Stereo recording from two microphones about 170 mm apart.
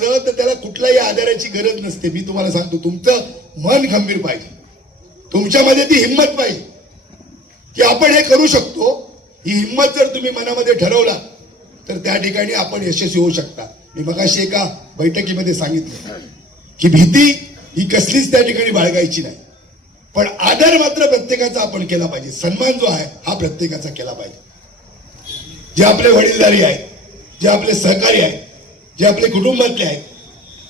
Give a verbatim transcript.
तर त्याला कुठल्याही आधाराची गरज नसते. मी तुम्हाला सांगतो, तुमचं मन खंबीर पाहिजे, तुमच्यामध्ये ती हिंमत पाहिजे की आपण हे करू शकतो. ही हिंमत जर तुम्ही मनामध्ये ठरवला तर त्या ठिकाणी आपण यशस्वी होऊ शकता. मी मगाशी एका बैठकीमध्ये सांगितलं की भीती ही कसलीच त्या ठिकाणी बाळगायची नाही, पण आदर मात्र प्रत्येकाचा आपण केला पाहिजे. सन्मान जो आहे हा प्रत्येकाचा केला पाहिजे. जे आपले वडीलधारी आहेत, जे आपले सहकारी आहेत, जे आपले कुटुंबातले आहेत,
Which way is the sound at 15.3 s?
50° right (ahead or behind).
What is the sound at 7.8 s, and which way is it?
A man's voice, 55° right (ahead or behind).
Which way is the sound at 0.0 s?
55° right (ahead or behind).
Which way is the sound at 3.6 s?
55° right (ahead or behind).